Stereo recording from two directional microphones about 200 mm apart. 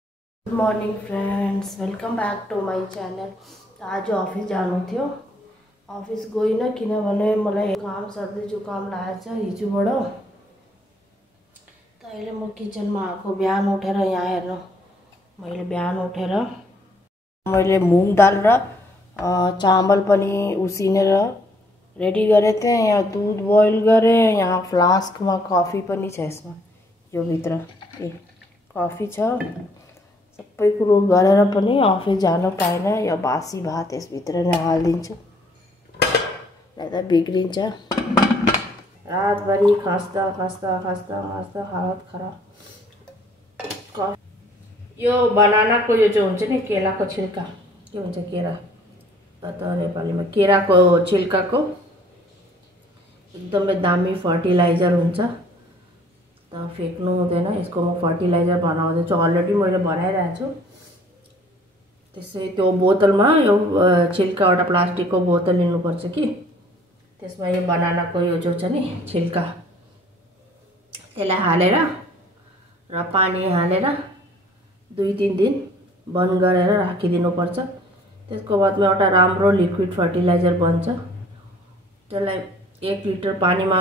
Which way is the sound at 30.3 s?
15° left (ahead or behind).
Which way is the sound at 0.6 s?
5° left (ahead or behind).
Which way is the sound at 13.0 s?
Centre (ahead or behind).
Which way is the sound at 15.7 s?
Centre (ahead or behind).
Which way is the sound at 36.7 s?
20° left (ahead or behind).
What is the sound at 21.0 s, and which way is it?
A woman's voice, 15° left (ahead or behind).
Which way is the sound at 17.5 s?
15° left (ahead or behind).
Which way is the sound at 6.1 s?
Centre (ahead or behind).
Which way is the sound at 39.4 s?
20° right (ahead or behind).